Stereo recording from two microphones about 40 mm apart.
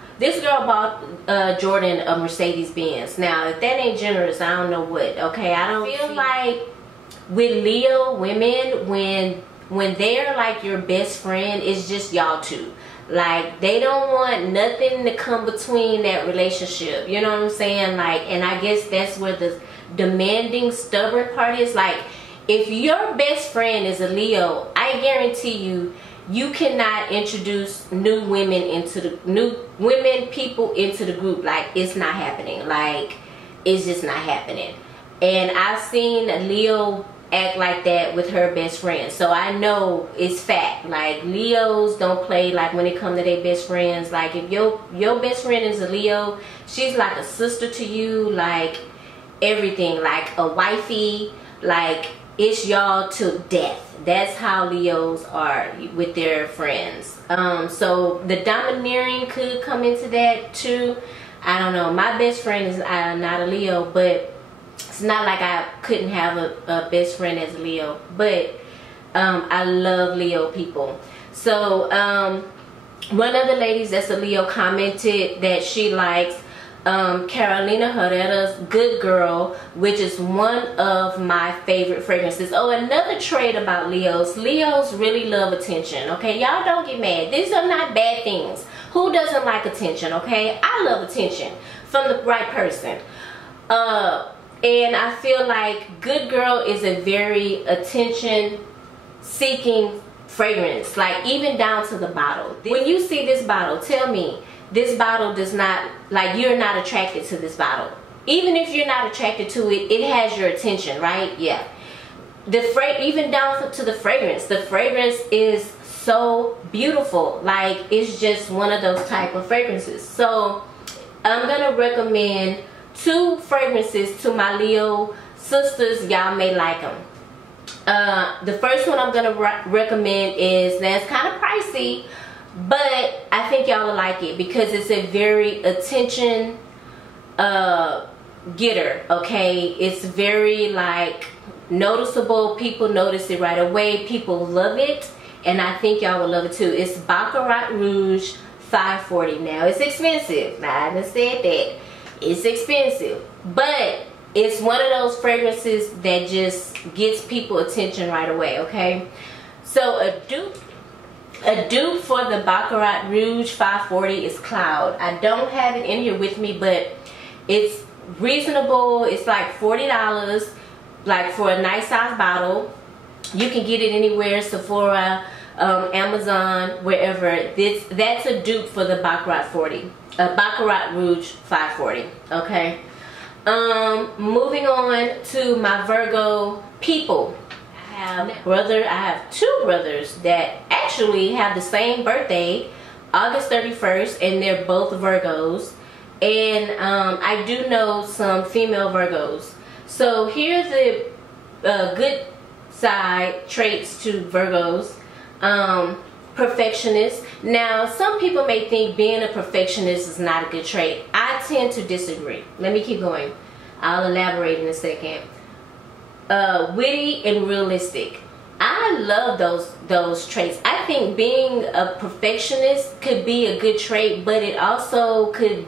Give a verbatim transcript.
This girl bought uh, Jordan a Mercedes Benz. Now, if that ain't generous, I don't know what. Okay, I don't feel like with Leo women, when when they're like your best friend, it's just y'all two. Like, they don't want nothing to come between that relationship. You know what I'm saying? Like, and I guess that's where the demanding, stubborn part is. Like, if your best friend is a Leo, I guarantee you, you cannot introduce new women into the new women people into the group. Like, it's not happening. Like, it's just not happening. And I've seen Leo act like that with her best friend, so I know it's fact. Like, Leos don't play like when it comes to their best friends. Like, if your your best friend is a Leo, she's like a sister to you, like everything, like a wifey. Like, it's y'all till death. That's how Leos are with their friends. Um, so the domineering could come into that too. I don't know. My best friend is uh, not a Leo, but it's not like I couldn't have a, a best friend as a Leo. But um, I love Leo people. So um, one of the ladies that's a Leo commented that she likes Um, Carolina Herrera's Good Girl, which is one of my favorite fragrances. Oh, another trait about Leos. Leos really love attention, okay? Y'all don't get mad. These are not bad things. Who doesn't like attention, okay? I love attention from the right person. Uh, and I feel like Good Girl is a very attention-seeking fragrance. Like, even down to the bottle. When you see this bottle, tell me, this bottle does not, like, you're not attracted to this bottle. Even if you're not attracted to it, it has your attention, right? Yeah. The fra even down to the fragrance. The fragrance is so beautiful. Like, it's just one of those type of fragrances. So, I'm going to recommend two fragrances to my Leo sisters. Y'all may like them. Uh, the first one I'm going to re recommend is, that's kind of pricey, but I think y'all will like it because it's a very attention uh, getter, okay? It's very, like, noticeable. People notice it right away. People love it, and I think y'all will love it too. It's Baccarat Rouge five forty. Now, it's expensive. Now, I just said that. It's expensive, but it's one of those fragrances that just gets people attention right away, okay? So, a dupe. A dupe for the Baccarat Rouge five forty is Cloud. I don't have it in here with me, but it's reasonable. It's like forty dollars, like, for a nice size bottle. You can get it anywhere, Sephora, um, Amazon, wherever. This that's a dupe for the Baccarat forty, uh, Baccarat Rouge five forty. Okay. Um, moving on to my Virgo people. I have brother. I have two brothers that actually have the same birthday, August thirty-first, and they're both Virgos. And um, I do know some female Virgos. So here's the uh, good side traits to Virgos. Um, perfectionist. Now, some people may think being a perfectionist is not a good trait. I tend to disagree. Let me keep going. I'll elaborate in a second. Uh, witty and realistic. I love those those traits. I think being a perfectionist could be a good trait, but it also could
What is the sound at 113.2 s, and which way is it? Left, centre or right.
A woman's voice, centre.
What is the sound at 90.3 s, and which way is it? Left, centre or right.
A woman's voice, centre.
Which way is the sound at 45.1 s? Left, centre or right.
Centre.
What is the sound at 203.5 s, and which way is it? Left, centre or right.
A woman's voice, centre.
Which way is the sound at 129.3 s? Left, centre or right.
Centre.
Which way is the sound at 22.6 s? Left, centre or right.
Centre.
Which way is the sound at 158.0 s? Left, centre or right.
Centre.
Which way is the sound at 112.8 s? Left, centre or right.
Centre.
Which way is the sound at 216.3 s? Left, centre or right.
Centre.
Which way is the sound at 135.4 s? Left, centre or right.
Centre.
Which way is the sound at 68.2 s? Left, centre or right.
Centre.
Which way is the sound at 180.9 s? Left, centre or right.
Centre.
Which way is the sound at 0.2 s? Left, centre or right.
Centre.